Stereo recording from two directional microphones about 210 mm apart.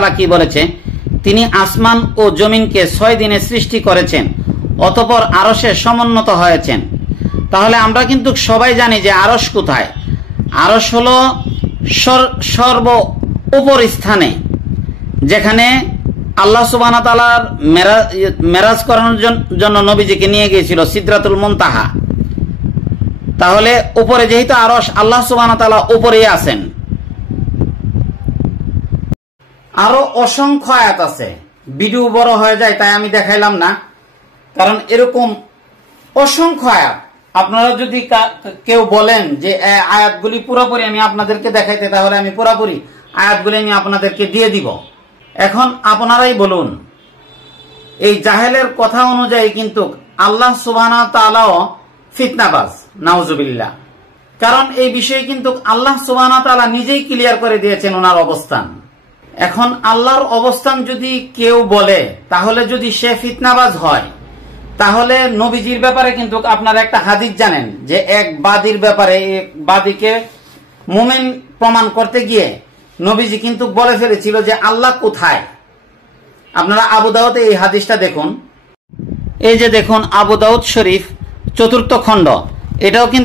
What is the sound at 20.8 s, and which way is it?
A man's voice, 5° left (ahead or behind).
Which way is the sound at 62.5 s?
10° left (ahead or behind).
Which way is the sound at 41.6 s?
15° left (ahead or behind).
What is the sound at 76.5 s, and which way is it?
A man's voice, 15° left (ahead or behind).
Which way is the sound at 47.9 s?
10° left (ahead or behind).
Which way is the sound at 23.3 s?
5° left (ahead or behind).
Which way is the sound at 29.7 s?
15° left (ahead or behind).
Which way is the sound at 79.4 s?
5° left (ahead or behind).